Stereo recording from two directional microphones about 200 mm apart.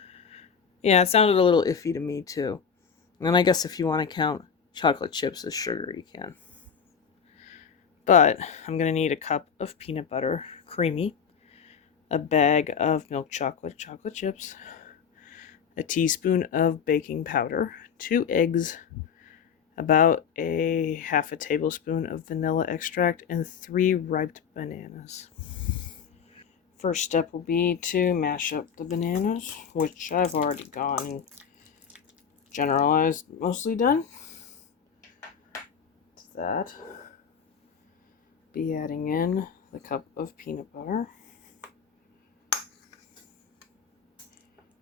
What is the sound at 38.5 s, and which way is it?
Speech, 45° left (ahead or behind).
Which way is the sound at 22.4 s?
40° left (ahead or behind).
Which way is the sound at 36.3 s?
45° left (ahead or behind).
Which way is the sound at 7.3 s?
35° left (ahead or behind).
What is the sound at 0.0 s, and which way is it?
Speech, 30° left (ahead or behind).